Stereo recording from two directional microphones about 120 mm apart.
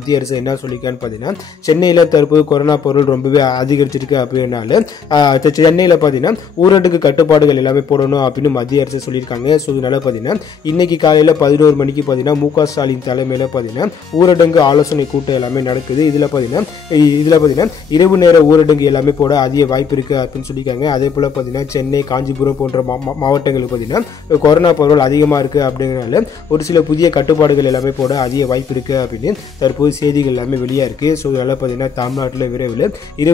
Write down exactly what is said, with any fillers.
மத்திய அரசு என்ன சொல்லிக்கான்னு பார்த்தீங்கன்னா சென்னையில் தற்போது கொரோனா பொருள் ரொம்பவே அதிகரிச்சிருக்கு அப்படின்னாலும் சென்னையில் பார்த்தீங்கன்னா ஊரடங்கு கட்டுப்பாடுகள் எல்லாமே போடணும் அப்படின்னு மத்திய அரசு சொல்லியிருக்காங்க. ஸோ இதனால பார்த்தீங்கன்னா இன்னைக்கு காலையில் பதினோரு மணிக்கு பார்த்தீங்கன்னா மு க ஸ்டாலின் தலைமையில் பார்த்தீங்கன்னா ஊரடங்கு ஆலோசனை கூட்டம் எல்லாமே நடக்குது. இதில் பார்த்தீங்கன்னா இதில் பார்த்தீங்கன்னா இரவு நேர ஊரடங்கு எல்லாமே போட அதிக வாய்ப்பு இருக்கு அப்படின்னு சொல்லியிருக்காங்க. அதே போல் பார்த்தீங்கன்னா சென்னை, காஞ்சிபுரம் போன்ற மாவட்டங்களுக்கு பார்த்தீங்கன்னா கொரோனா பரவல் அதிகமாக இருக்கு அப்படிங்கிறனால ஒரு சில புதிய கட்டுப்பாடுகள் எல்லாமே போட அதிக வாய்ப்பு இருக்கு அப்படின்னு தற்போது செய்திகள் எல்லாமே வெளியாக இருக்கு. ஸோ இதனால பார்த்தீங்கன்னா தமிழ்நாட்டில் விரைவில்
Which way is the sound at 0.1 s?
35° left (ahead or behind).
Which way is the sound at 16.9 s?
35° left (ahead or behind).